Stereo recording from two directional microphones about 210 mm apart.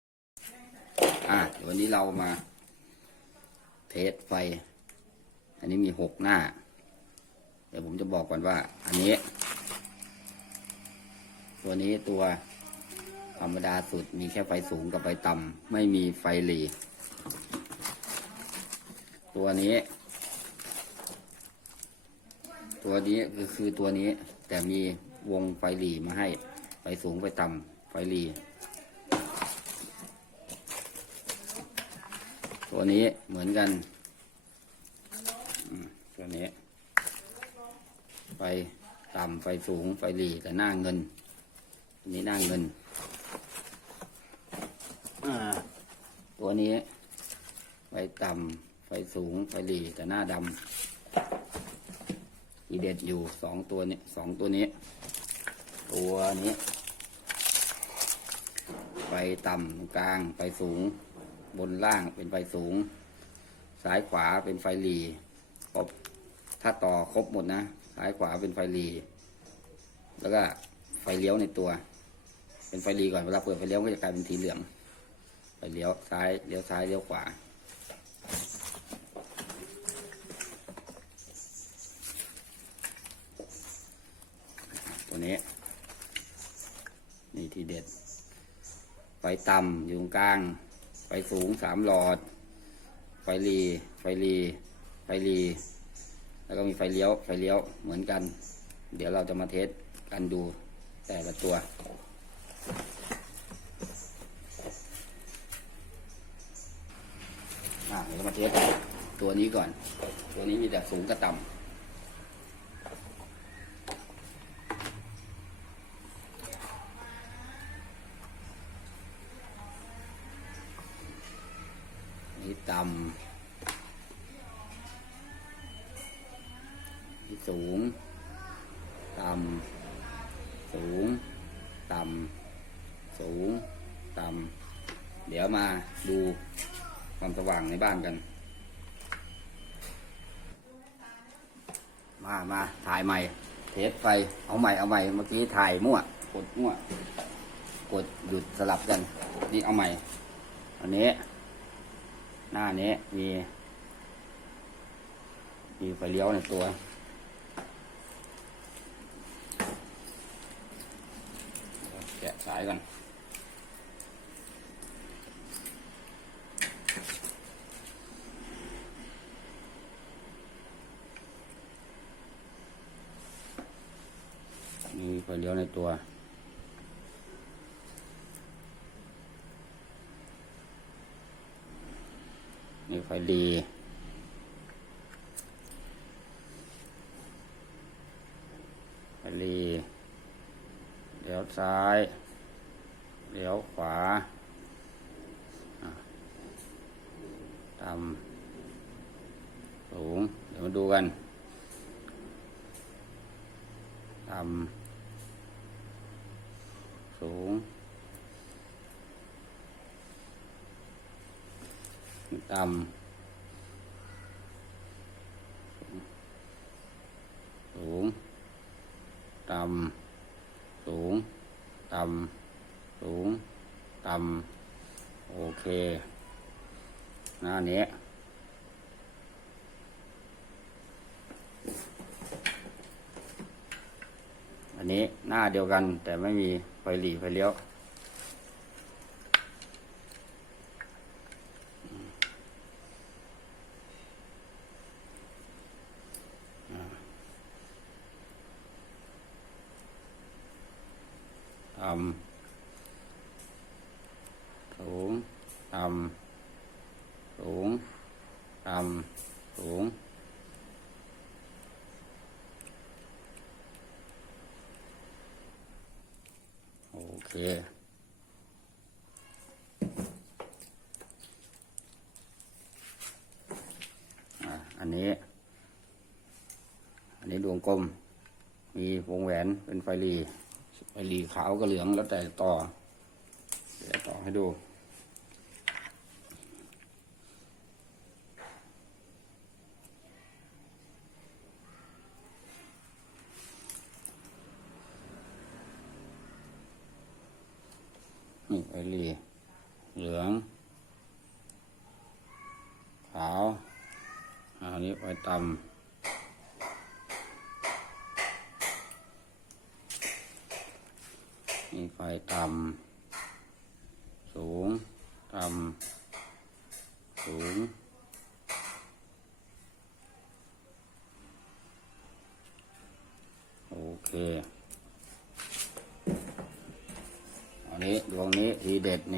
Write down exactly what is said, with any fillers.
อ่ะวันนี้เรามาเทสไฟอันนี้มีหกหน้าเดี๋ยวผมจะบอกก่อนว่าอันนี้ตัวนี้ตัวธรรมดาสุดมีแค่ไฟสูงกับไฟต่ำไม่มีไฟหลีตัวนี้ตัวนี้คือคือตัวนี้แต่มีวงไฟหลีมาให้ไฟสูงไฟต่ำไฟหลีตัวนี้เหมือนกันตัวนี้ไฟต่ำไฟสูงไฟหลีแต่หน้าเงินตัวนี้หน้าเงินตัวนี้ไฟต่ำไฟสูงไฟหลีแต่หน้าดำทีเด็ดอยู่สองตัวนี้สองตัวนี้ตัวนี้ไฟต่ำกลางไฟสูงบนล่างเป็นไฟสูงซ้ายขวาเป็นไฟหลีครบถ้าต่อครบหมดนะซ้ายขวาเป็นไฟหลีแล้วก็ไฟเลี้ยวในตัวเป็นไฟหลีก่อนเวลาเปิดไฟเลี้ยวก็จะกลายเป็นสีเหลืองไฟเลี้ยวซ้ายเลี้ยวซ้ายเลี้ยวขวาตัวนี้นี่ทีเด็ดไฟต่ำอยู่ตรงกลางไฟสูงสามหลอดไฟหลีไฟหลีไฟหลีแล้วก็มีไฟเลี้ยวไฟเลี้ยวเหมือนกันเดี๋ยวเราจะมาเทสกันดูแต่ละตัวอ่าเดี๋ยวมาเทสตัวนี้ก่อนตัวนี้มีแต่สูงกับต่ำนี่ต่ำนี่สูงต่ำสูงต่ำสูงต่ำเดี๋ยวมาดูความสว่างในบ้านกันมามาถ่ายใหม่เทสไฟเอาใหม่เอาใหม่เมื่อกี้ถ่ายมั่วกดมั่วกดหยุดสลับกันนี่เอาใหม่อันนี้หน้านี้มีมีไฟเลี้ยวในตัวแกะสายกันมีไฟเลี้ยวในตัว นี่ไฟดีไฟดีเลี้ยวซ้ายเลี้ยวขวาต่ำสูงเดี๋ยวมาดูกันต่ำสูงต่ำสูงต่ำสูงต่ำสูงต่ำโอเคหน้านี้อันนี้หน้าเดียวกันแต่ไม่มีไฟหลีไฟเลี้ยวต่ำสูงต่ำสูงต่ำสูงโอเคอ่ะอันนี้อันนี้ดวงกลมมีวงแหวนเป็นไฟหลีไฟหลีขาวกับเหลืองแล้วแต่ต่อเดี๋ยวต่อให้ดูนี่ไฟหลีเหลืองขาวอันนี้ไฟต่ำนี่ไฟต่ำสูงต่ำสูงโอเคอันนี้ดวงนี้ทีเด็ดนี่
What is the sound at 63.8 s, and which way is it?
Speech, 50° left (ahead or behind).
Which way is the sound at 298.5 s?
20° right (ahead or behind).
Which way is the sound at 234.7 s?
10° right (ahead or behind).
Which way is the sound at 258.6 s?
20° right (ahead or behind).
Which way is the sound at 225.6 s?
25° right (ahead or behind).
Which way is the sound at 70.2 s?
50° left (ahead or behind).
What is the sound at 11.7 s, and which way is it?
Speech, 45° left (ahead or behind).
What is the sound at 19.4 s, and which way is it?
Speech, 50° left (ahead or behind).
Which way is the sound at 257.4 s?
20° right (ahead or behind).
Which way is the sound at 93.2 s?
50° left (ahead or behind).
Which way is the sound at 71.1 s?
50° left (ahead or behind).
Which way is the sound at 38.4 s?
45° left (ahead or behind).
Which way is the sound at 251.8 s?
30° right (ahead or behind).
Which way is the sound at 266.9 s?
20° right (ahead or behind).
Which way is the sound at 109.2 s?
50° left (ahead or behind).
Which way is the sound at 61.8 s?
45° left (ahead or behind).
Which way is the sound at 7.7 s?
45° left (ahead or behind).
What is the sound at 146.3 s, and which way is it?
Speech, 30° right (ahead or behind).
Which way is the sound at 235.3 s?
10° right (ahead or behind).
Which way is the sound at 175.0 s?
25° right (ahead or behind).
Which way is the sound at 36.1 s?
55° left (ahead or behind).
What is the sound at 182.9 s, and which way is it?
Speech, 15° right (ahead or behind).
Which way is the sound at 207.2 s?
15° right (ahead or behind).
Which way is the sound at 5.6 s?
50° left (ahead or behind).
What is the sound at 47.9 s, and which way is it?
Speech, 45° left (ahead or behind).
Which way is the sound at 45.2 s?
10° left (ahead or behind).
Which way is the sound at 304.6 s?
25° right (ahead or behind).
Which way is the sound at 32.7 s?
45° left (ahead or behind).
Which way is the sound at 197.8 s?
20° right (ahead or behind).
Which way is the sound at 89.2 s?
50° left (ahead or behind).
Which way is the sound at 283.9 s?
40° right (ahead or behind).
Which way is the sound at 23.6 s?
50° left (ahead or behind).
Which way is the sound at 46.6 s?
45° left (ahead or behind).